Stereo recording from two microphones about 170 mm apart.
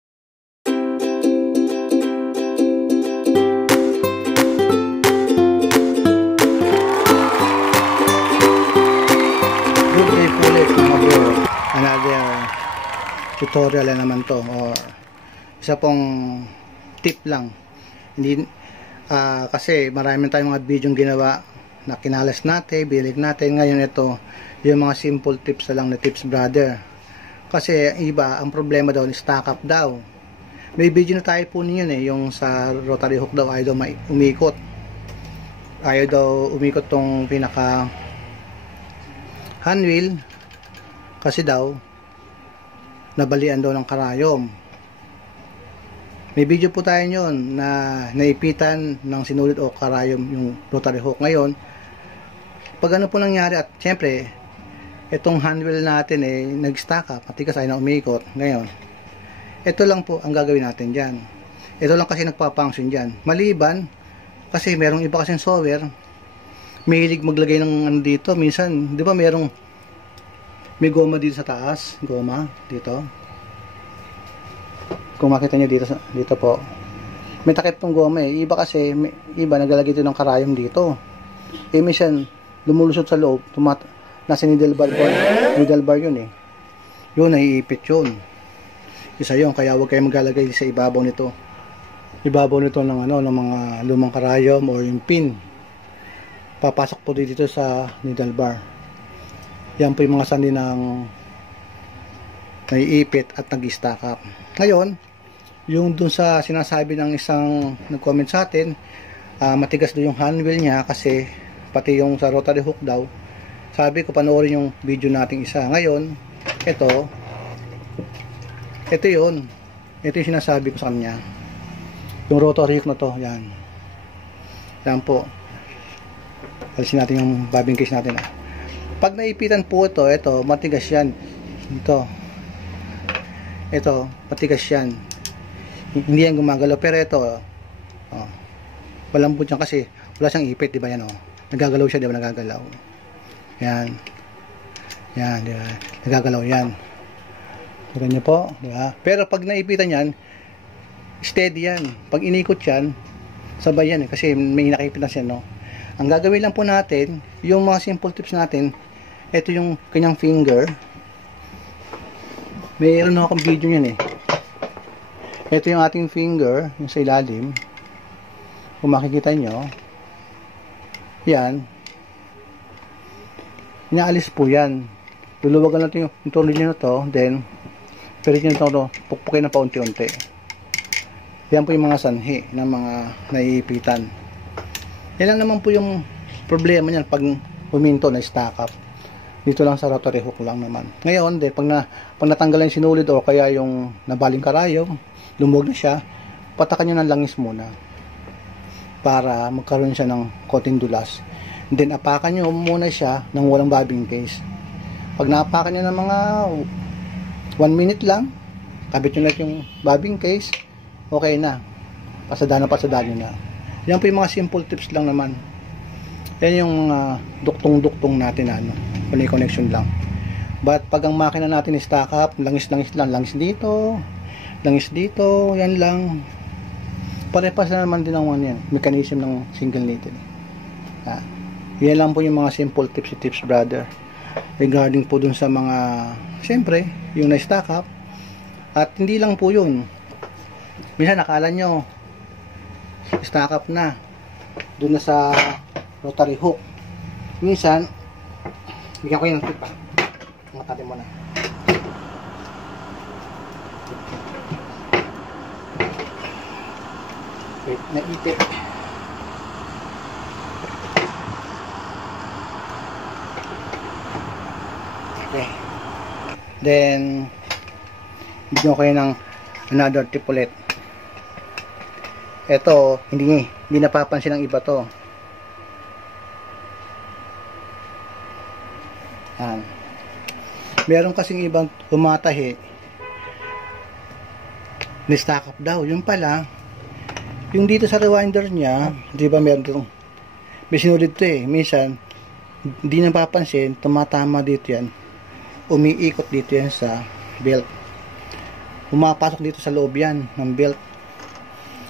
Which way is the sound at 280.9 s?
55° right (ahead or behind).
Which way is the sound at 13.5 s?
55° left (ahead or behind).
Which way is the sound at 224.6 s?
50° left (ahead or behind).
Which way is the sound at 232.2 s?
35° left (ahead or behind).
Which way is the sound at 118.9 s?
60° left (ahead or behind).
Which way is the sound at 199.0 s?
35° left (ahead or behind).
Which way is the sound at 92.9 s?
35° left (ahead or behind).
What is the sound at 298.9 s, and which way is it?
Speech, 45° right (ahead or behind).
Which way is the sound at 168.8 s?
25° left (ahead or behind).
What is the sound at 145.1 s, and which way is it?
A man's voice, 65° left (ahead or behind).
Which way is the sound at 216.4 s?
45° left (ahead or behind).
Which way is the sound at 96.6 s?
45° left (ahead or behind).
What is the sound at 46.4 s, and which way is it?
Speech, 65° left (ahead or behind).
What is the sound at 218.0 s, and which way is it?
Speech, 50° left (ahead or behind).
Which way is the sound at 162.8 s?
70° left (ahead or behind).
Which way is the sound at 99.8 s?
35° left (ahead or behind).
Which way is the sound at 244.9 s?
30° left (ahead or behind).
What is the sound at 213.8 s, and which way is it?
Speech, 50° left (ahead or behind).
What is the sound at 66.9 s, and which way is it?
Speech, 55° left (ahead or behind).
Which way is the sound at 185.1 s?
50° left (ahead or behind).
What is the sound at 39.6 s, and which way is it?
Speech, 65° left (ahead or behind).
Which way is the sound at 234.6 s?
45° left (ahead or behind).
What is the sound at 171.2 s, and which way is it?
Speech, 25° left (ahead or behind).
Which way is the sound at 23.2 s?
65° left (ahead or behind).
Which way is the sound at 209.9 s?
25° left (ahead or behind).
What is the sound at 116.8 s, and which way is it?
A man's voice, 70° left (ahead or behind).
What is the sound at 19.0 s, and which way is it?
Speech, 65° left (ahead or behind).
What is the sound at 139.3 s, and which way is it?
Speech, 70° left (ahead or behind).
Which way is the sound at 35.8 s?
70° left (ahead or behind).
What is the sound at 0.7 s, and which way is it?
Music, 5° left (ahead or behind).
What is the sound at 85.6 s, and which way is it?
Speech, 15° left (ahead or behind).